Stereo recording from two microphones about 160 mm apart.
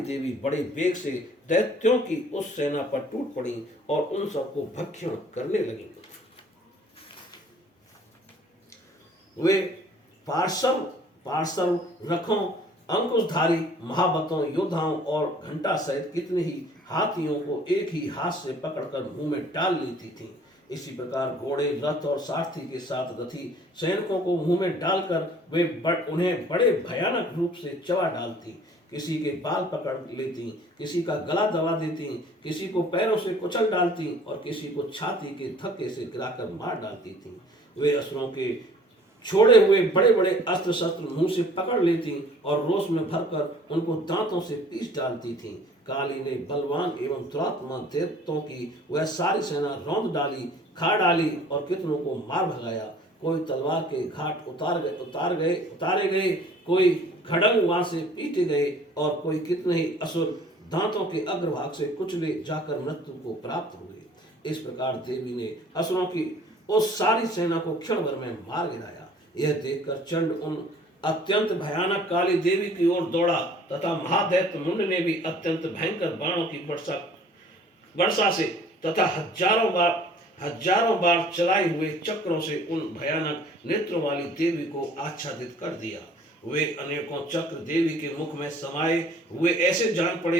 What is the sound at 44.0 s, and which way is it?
A man's voice, 25° left (ahead or behind).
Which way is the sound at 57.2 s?
30° left (ahead or behind).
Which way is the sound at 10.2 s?
25° left (ahead or behind).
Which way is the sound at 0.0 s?
45° left (ahead or behind).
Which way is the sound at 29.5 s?
25° left (ahead or behind).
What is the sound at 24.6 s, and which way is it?
A man's voice, 25° left (ahead or behind).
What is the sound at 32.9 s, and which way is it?
A man's voice, 30° left (ahead or behind).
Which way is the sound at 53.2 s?
30° left (ahead or behind).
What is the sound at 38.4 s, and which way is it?
A man's voice, 25° left (ahead or behind).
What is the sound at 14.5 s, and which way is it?
Speech, 25° left (ahead or behind).